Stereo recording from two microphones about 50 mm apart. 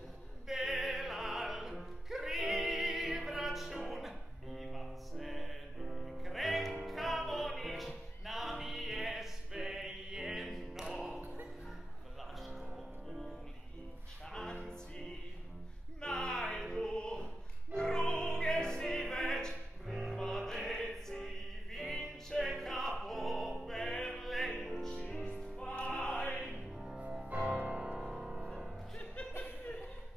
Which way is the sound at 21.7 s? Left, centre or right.
Centre.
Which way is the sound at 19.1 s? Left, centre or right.
Centre.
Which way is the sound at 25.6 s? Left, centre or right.
Left.